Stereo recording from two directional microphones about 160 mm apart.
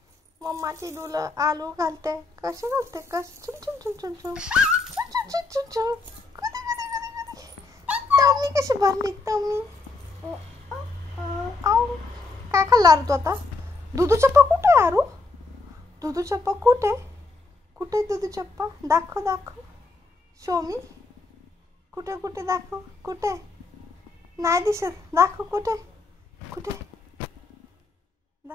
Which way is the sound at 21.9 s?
20° right (ahead or behind).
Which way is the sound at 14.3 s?
15° right (ahead or behind).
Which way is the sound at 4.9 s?
20° right (ahead or behind).